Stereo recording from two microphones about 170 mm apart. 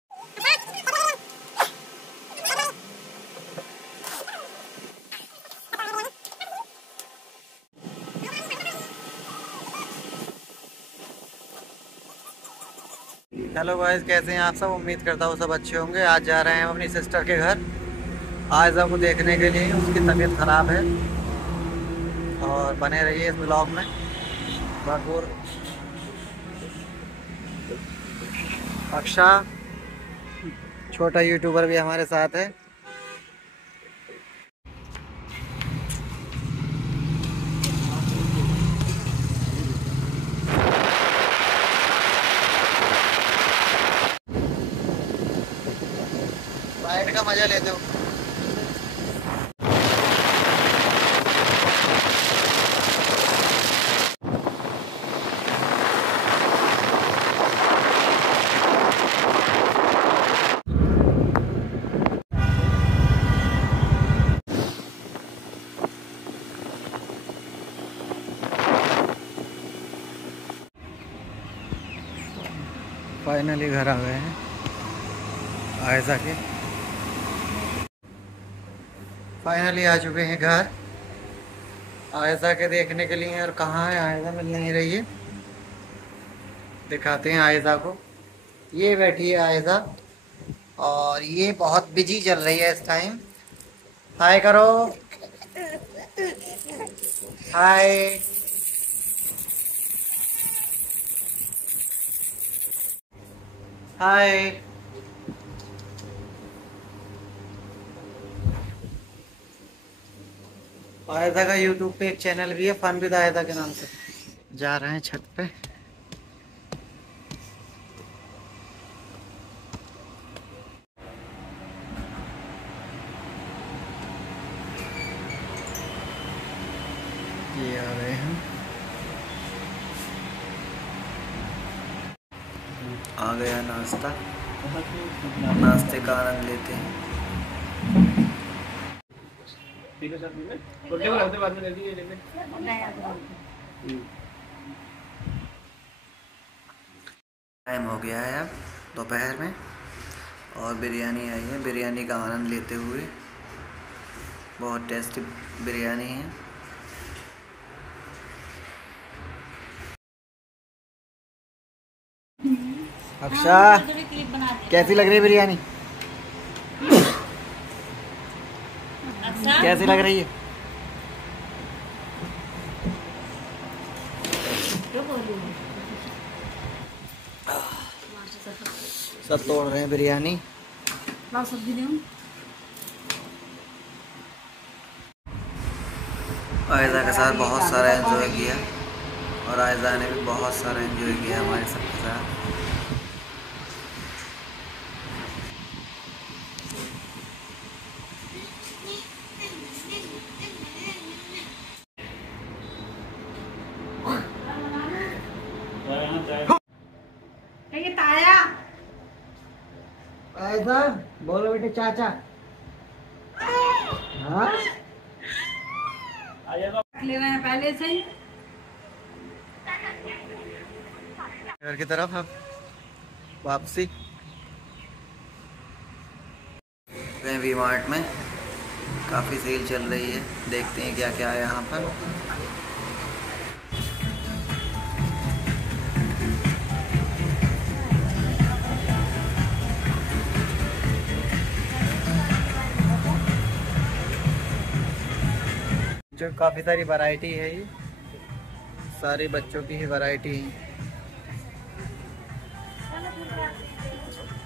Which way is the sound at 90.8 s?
10° right (ahead or behind).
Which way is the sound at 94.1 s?
10° right (ahead or behind).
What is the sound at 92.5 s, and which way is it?
Speech, 10° right (ahead or behind).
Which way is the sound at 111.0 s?
Centre (ahead or behind).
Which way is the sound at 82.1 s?
5° left (ahead or behind).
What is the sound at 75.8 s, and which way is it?
Speech, 5° right (ahead or behind).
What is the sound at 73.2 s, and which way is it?
Speech, 10° right (ahead or behind).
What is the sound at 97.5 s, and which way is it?
Speech, 15° right (ahead or behind).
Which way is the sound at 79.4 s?
Centre (ahead or behind).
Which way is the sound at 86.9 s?
Centre (ahead or behind).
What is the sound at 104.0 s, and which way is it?
A man's voice, 5° right (ahead or behind).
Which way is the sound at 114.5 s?
Centre (ahead or behind).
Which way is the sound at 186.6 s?
Centre (ahead or behind).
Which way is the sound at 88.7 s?
25° right (ahead or behind).